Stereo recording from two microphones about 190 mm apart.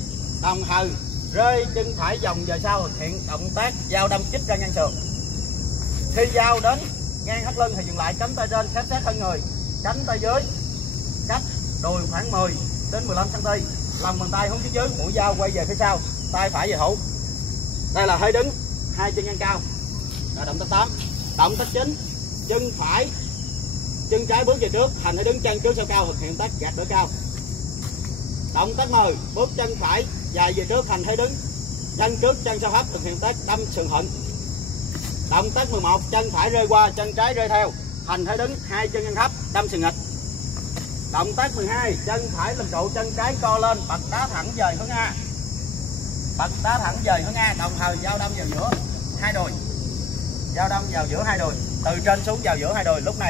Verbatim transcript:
Đồng thời rơi chân phải vòng về sau thực hiện động tác dao đâm chích ra ngang sườn. Khi dao đến ngang thắt lưng thì dừng lại, cánh tay trên khép sát thân người, cánh tay dưới cách đùi khoảng mười đến mười lăm xăng-ti-mét. Lòng bàn tay hướng phía dưới, mũi dao quay về phía sau, tay phải về thủ. Đây là hơi đứng, hai chân ngang cao. Là động tác tám. Động tác chín, chân phải, chân trái bước về trước, hành hơi đứng chân trước sau cao, thực hiện tác gạt đỡ cao. Động tác mười, bước chân phải dài về trước, hành hơi đứng, chân trước chân sau hấp, thực hiện tác đâm sườn thuận. Động tác mười một, chân phải rơi qua, chân trái rơi theo, hành hơi đứng, hai chân ngang thấp, đâm sườn nghịch. Động tác mười hai, chân phải làm trụ, chân trái co lên, bật đá thẳng về hướng A. Bật đá thẳng về hướng A, đồng thời dao đâm vào giữa hai đùi. Dao đâm vào giữa hai đùi, từ trên xuống vào giữa hai đùi. Lúc này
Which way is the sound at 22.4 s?
45° right (ahead or behind).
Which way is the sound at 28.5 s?
45° right (ahead or behind).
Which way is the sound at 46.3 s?
10° left (ahead or behind).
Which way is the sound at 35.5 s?
45° right (ahead or behind).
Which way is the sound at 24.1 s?
45° right (ahead or behind).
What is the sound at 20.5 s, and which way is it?
Speech, 30° right (ahead or behind).